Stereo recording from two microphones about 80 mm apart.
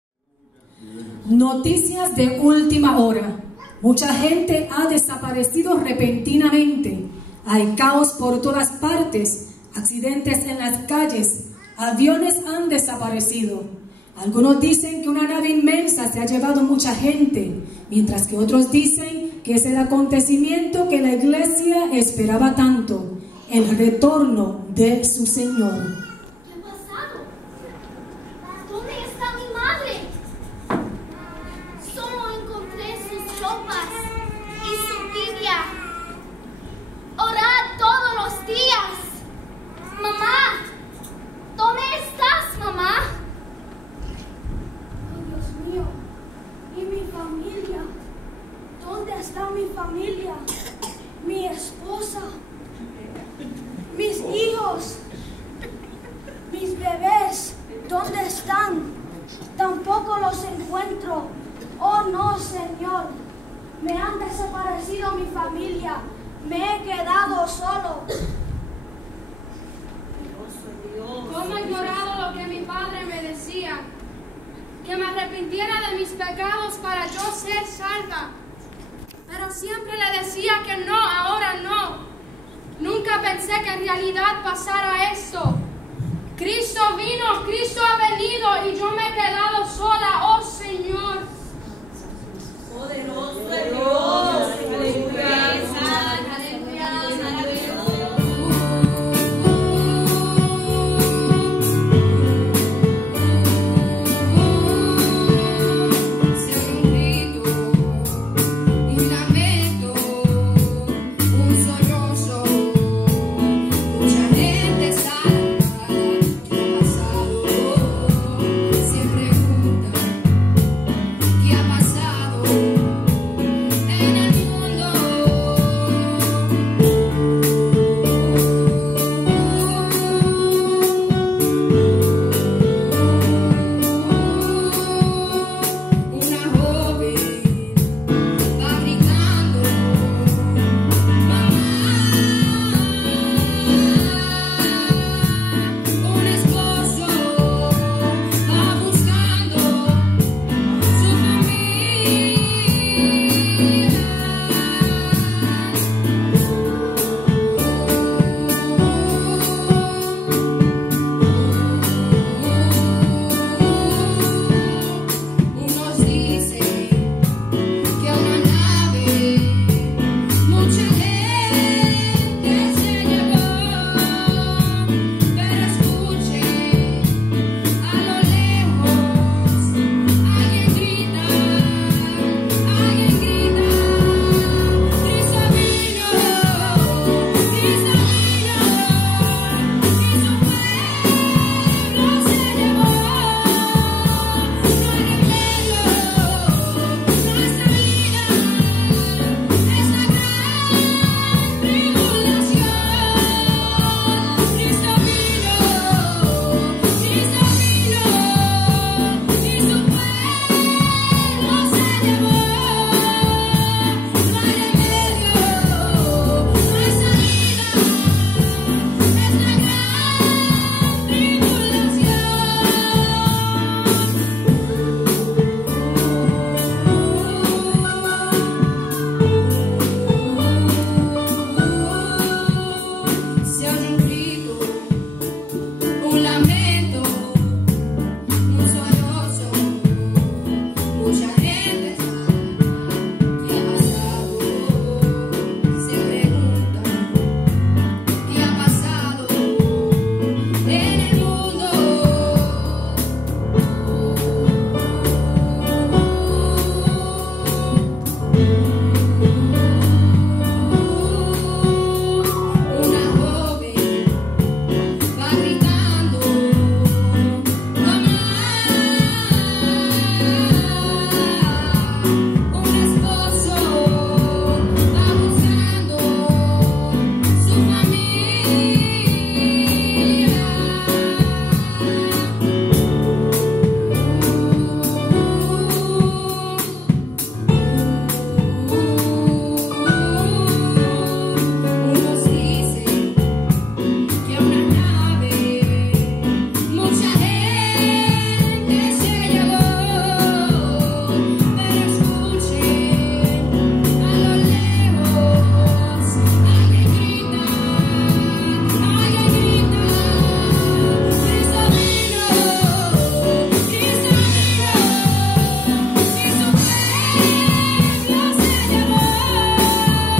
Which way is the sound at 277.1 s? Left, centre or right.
Left.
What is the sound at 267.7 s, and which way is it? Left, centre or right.
Music, left.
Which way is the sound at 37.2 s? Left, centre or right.
Centre.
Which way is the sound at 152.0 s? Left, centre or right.
Left.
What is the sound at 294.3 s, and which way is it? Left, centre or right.
Music, left.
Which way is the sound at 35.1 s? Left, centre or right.
Centre.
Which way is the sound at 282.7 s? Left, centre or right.
Left.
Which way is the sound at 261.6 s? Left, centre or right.
Left.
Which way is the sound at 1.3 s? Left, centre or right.
Left.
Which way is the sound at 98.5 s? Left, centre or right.
Left.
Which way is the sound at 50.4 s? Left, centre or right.
Centre.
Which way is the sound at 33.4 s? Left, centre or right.
Centre.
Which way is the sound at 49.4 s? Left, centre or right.
Centre.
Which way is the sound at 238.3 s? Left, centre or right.
Left.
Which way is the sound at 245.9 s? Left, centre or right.
Left.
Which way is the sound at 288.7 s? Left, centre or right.
Left.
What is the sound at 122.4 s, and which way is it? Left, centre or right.
Music, left.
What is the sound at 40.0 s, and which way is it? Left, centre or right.
Children playing, centre.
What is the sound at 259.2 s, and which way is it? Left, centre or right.
Music, left.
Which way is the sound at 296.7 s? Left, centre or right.
Left.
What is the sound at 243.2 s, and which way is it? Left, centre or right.
Music, left.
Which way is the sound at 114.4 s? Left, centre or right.
Left.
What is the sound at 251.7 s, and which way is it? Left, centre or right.
Music, left.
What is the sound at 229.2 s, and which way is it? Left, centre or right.
Music, left.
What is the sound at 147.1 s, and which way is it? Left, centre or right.
Music, left.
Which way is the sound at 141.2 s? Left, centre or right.
Left.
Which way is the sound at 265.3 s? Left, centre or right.
Left.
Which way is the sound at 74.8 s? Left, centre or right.
Centre.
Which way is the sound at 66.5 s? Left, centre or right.
Centre.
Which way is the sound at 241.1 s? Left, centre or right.
Left.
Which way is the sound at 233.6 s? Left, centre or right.
Left.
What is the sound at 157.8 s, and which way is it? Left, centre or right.
Music, left.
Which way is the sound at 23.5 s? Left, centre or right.
Left.